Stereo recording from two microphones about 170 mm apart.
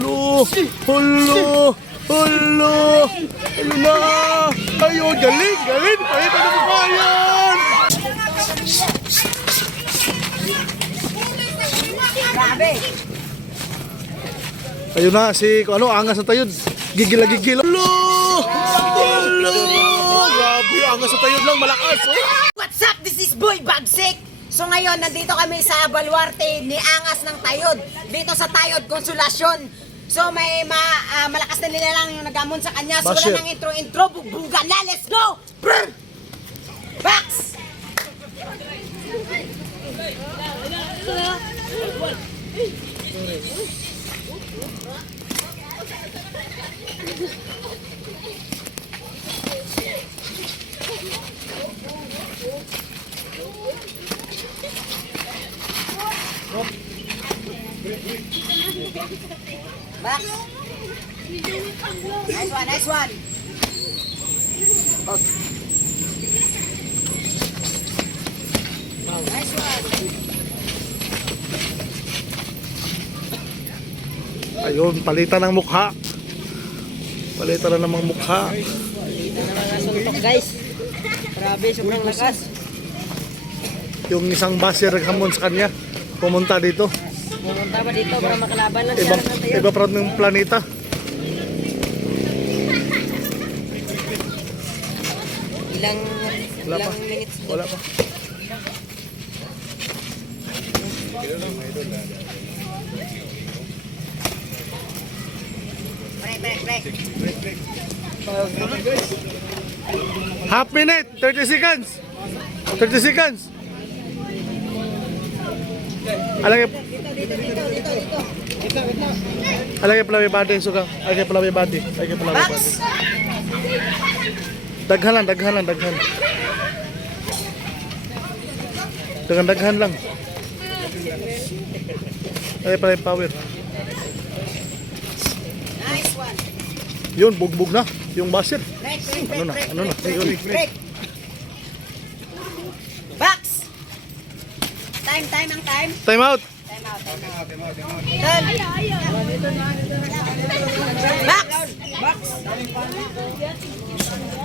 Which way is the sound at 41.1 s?
30° left (ahead or behind).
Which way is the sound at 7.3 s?
20° left (ahead or behind).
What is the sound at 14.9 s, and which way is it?
Speech, 5° left (ahead or behind).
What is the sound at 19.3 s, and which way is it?
Music, centre (ahead or behind).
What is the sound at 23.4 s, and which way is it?
A woman's voice, 10° left (ahead or behind).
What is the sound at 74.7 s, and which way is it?
Speech, 10° left (ahead or behind).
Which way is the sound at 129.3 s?
15° left (ahead or behind).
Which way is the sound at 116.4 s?
15° left (ahead or behind).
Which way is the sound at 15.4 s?
15° left (ahead or behind).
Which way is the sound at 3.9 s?
10° left (ahead or behind).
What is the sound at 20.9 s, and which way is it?
Speech, 15° right (ahead or behind).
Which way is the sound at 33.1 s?
25° left (ahead or behind).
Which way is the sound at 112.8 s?
15° left (ahead or behind).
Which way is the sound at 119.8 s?
20° left (ahead or behind).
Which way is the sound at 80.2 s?
75° left (ahead or behind).